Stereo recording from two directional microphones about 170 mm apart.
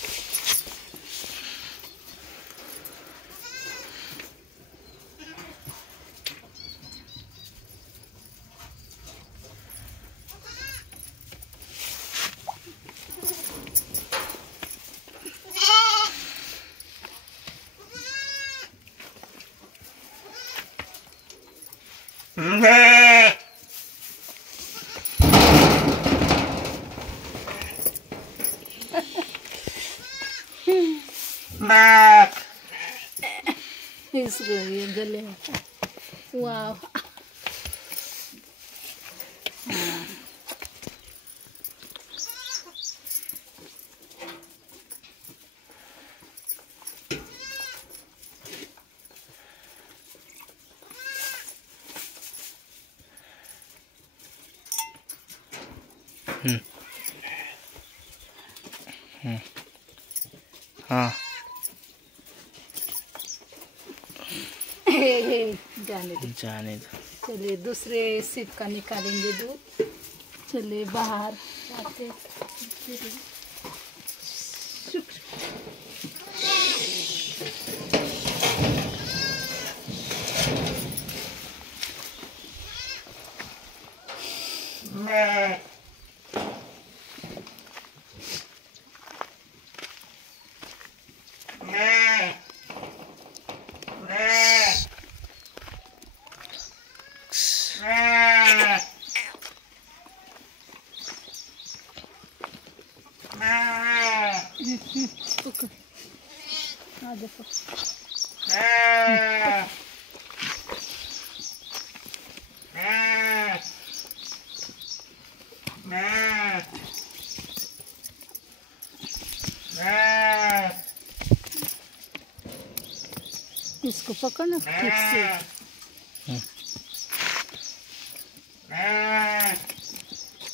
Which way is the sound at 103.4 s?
30° right (ahead or behind).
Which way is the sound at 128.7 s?
35° left (ahead or behind).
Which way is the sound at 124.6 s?
45° left (ahead or behind).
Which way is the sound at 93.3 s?
45° right (ahead or behind).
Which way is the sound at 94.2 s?
55° right (ahead or behind).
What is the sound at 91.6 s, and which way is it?
Goat, 45° right (ahead or behind).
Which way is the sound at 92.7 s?
35° right (ahead or behind).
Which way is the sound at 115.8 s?
35° left (ahead or behind).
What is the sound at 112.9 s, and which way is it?
Sheep, 30° left (ahead or behind).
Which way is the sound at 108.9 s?
25° left (ahead or behind).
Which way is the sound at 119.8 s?
35° left (ahead or behind).